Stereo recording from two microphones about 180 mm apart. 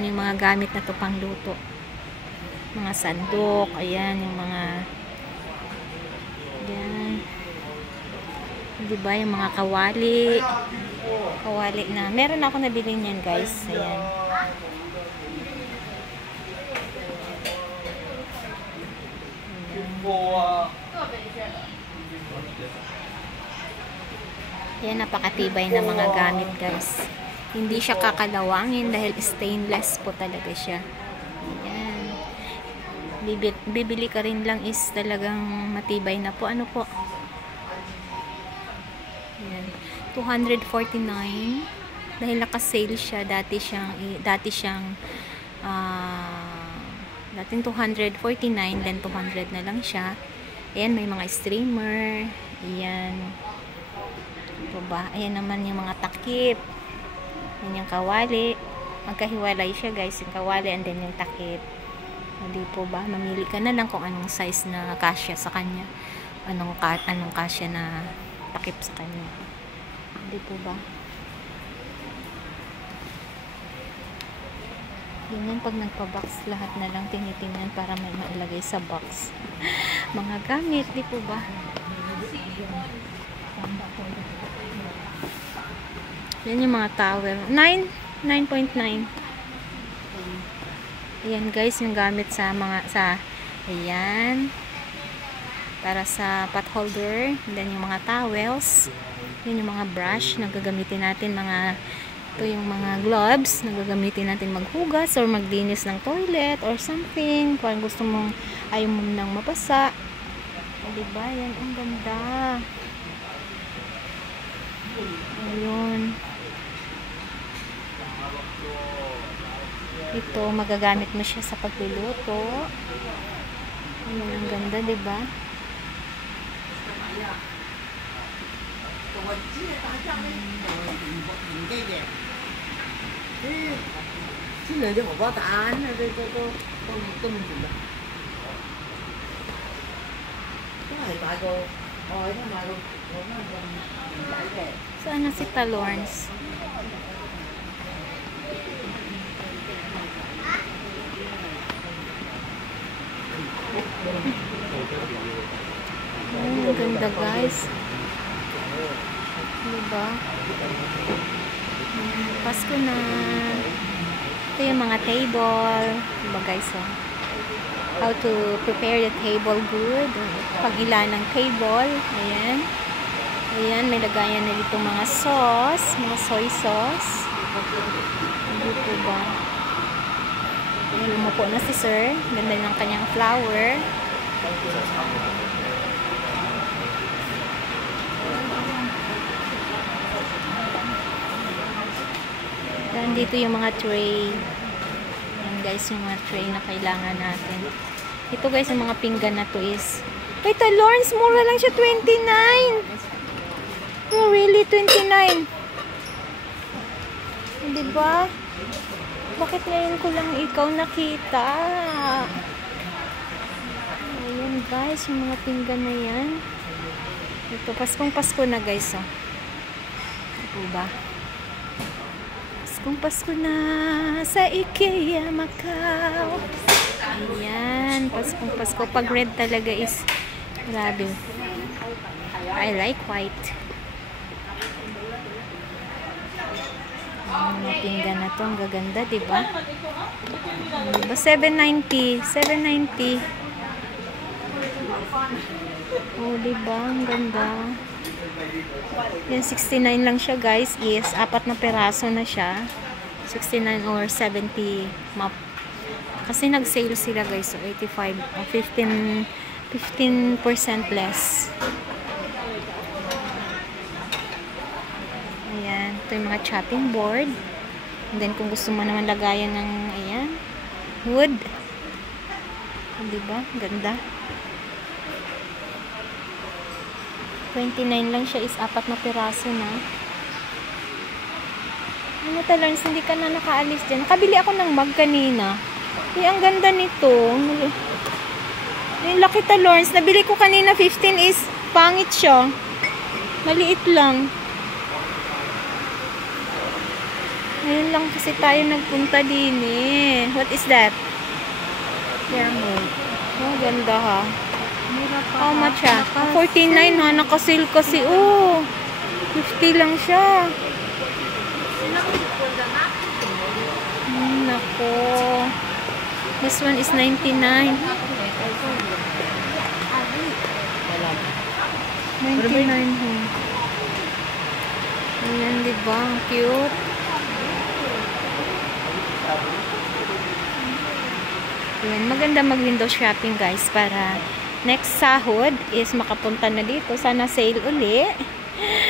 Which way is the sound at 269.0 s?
5° right (ahead or behind).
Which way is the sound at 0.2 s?
Centre (ahead or behind).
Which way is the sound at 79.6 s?
Centre (ahead or behind).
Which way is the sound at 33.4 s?
Centre (ahead or behind).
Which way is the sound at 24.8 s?
5° left (ahead or behind).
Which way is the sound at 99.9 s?
5° right (ahead or behind).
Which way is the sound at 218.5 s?
10° right (ahead or behind).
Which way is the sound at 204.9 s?
10° right (ahead or behind).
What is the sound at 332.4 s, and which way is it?
Speech, 5° left (ahead or behind).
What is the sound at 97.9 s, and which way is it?
Speech, centre (ahead or behind).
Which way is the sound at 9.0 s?
15° right (ahead or behind).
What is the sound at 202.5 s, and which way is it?
A child's voice, 20° right (ahead or behind).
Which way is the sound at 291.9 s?
25° right (ahead or behind).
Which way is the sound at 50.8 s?
10° right (ahead or behind).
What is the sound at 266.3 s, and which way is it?
Speech, 10° right (ahead or behind).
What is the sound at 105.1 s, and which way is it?
Speech, 10° right (ahead or behind).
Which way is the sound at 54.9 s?
5° right (ahead or behind).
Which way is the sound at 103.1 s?
Centre (ahead or behind).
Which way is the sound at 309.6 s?
10° right (ahead or behind).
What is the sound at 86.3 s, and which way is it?
Speech, 20° right (ahead or behind).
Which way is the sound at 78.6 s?
15° left (ahead or behind).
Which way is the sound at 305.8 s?
Centre (ahead or behind).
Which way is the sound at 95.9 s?
5° left (ahead or behind).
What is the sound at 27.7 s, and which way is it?
A woman's voice, 5° left (ahead or behind).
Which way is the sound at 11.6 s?
10° left (ahead or behind).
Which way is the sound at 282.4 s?
15° left (ahead or behind).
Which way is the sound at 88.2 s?
10° right (ahead or behind).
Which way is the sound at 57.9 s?
5° right (ahead or behind).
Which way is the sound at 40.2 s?
Centre (ahead or behind).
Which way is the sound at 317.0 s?
5° right (ahead or behind).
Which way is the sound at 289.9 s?
10° right (ahead or behind).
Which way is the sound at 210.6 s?
5° right (ahead or behind).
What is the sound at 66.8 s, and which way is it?
A woman's voice, 10° right (ahead or behind).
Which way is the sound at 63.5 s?
5° right (ahead or behind).